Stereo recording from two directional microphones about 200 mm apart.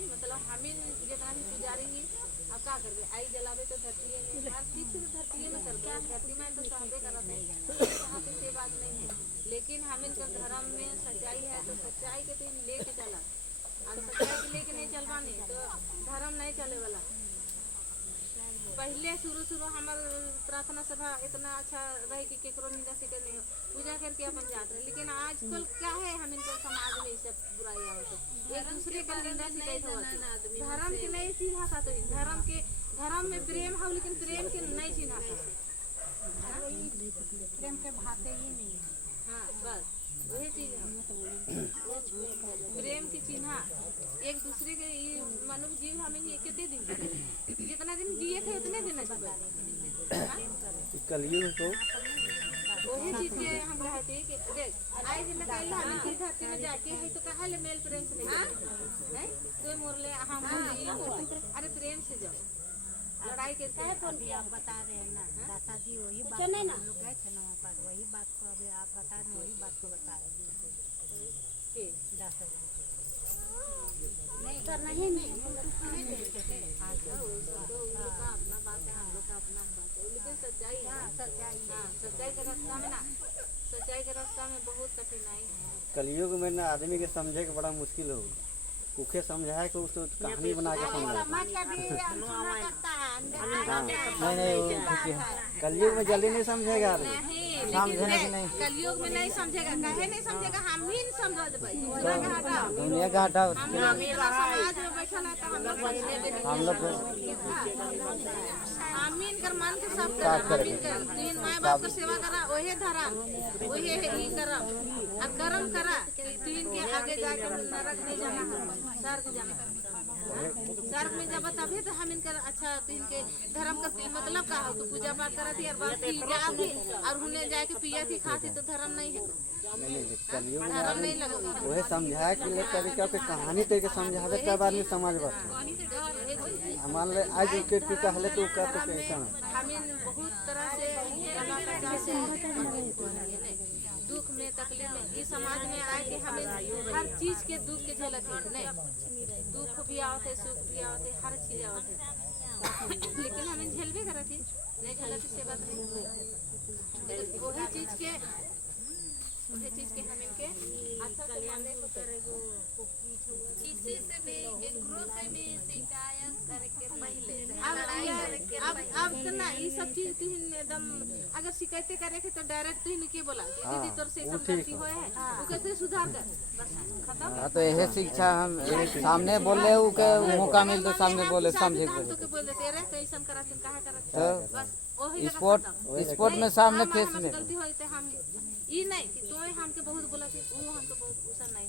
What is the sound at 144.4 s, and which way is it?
Speech, centre (ahead or behind).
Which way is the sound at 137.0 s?
15° left (ahead or behind).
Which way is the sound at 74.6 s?
20° right (ahead or behind).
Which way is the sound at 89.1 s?
10° left (ahead or behind).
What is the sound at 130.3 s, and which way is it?
Speech, centre (ahead or behind).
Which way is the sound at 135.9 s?
Centre (ahead or behind).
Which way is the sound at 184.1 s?
20° left (ahead or behind).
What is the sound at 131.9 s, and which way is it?
Speech, 15° left (ahead or behind).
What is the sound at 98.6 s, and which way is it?
Speech, centre (ahead or behind).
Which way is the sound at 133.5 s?
10° left (ahead or behind).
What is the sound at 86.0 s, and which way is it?
Speech, 15° left (ahead or behind).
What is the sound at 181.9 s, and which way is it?
Speech, centre (ahead or behind).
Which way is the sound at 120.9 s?
Centre (ahead or behind).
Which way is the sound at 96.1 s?
10° left (ahead or behind).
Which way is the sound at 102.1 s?
Centre (ahead or behind).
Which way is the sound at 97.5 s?
Centre (ahead or behind).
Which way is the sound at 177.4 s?
20° left (ahead or behind).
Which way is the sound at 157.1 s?
Centre (ahead or behind).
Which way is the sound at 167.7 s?
Centre (ahead or behind).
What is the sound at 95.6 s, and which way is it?
Speech, 10° left (ahead or behind).